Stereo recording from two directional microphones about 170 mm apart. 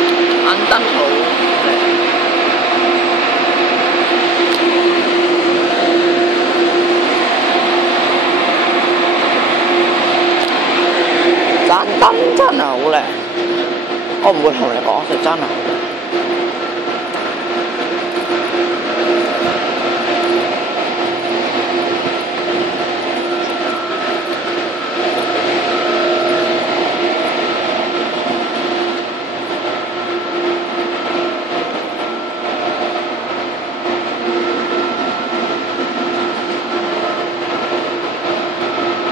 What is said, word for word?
安当头。盞燈真係好靚，我唔會同你講，就真係。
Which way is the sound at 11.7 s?
15° right (ahead or behind).